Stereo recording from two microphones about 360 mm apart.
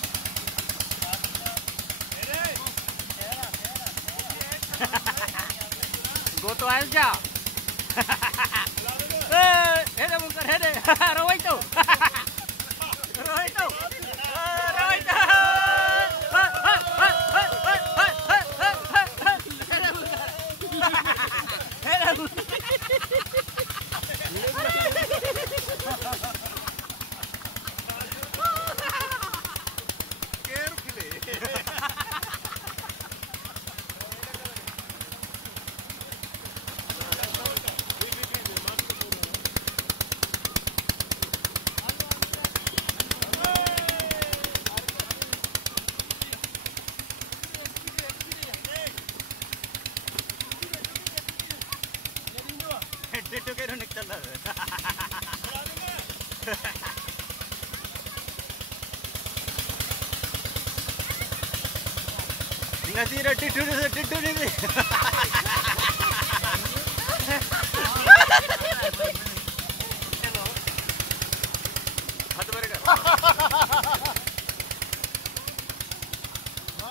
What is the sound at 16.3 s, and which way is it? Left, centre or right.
Music, centre.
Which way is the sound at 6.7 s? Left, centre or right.
Centre.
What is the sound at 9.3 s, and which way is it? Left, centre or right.
Speech, centre.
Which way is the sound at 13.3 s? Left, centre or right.
Centre.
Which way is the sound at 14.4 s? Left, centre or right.
Centre.